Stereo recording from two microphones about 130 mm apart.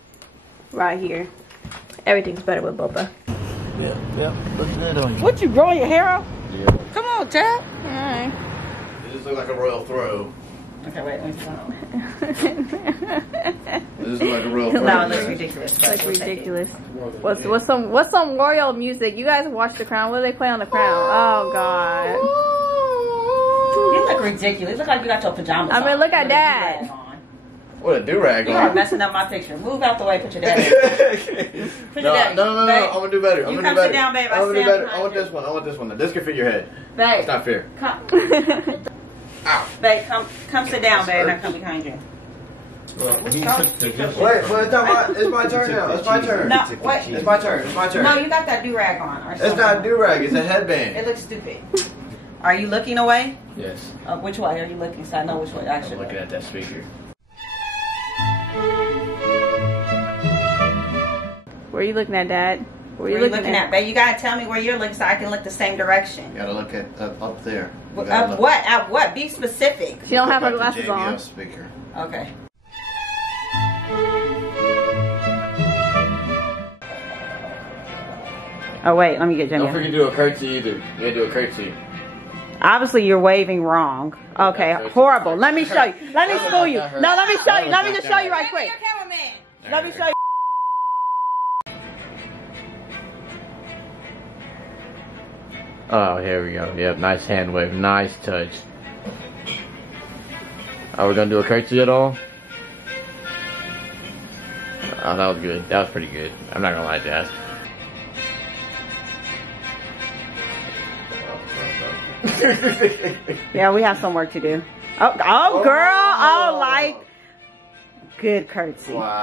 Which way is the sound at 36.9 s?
15° right (ahead or behind).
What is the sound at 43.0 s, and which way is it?
A woman's voice, 15° right (ahead or behind).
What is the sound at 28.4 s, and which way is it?
A woman's voice, 15° right (ahead or behind).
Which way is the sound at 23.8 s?
15° right (ahead or behind).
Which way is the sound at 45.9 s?
15° right (ahead or behind).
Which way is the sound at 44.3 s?
15° left (ahead or behind).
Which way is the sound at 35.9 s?
15° left (ahead or behind).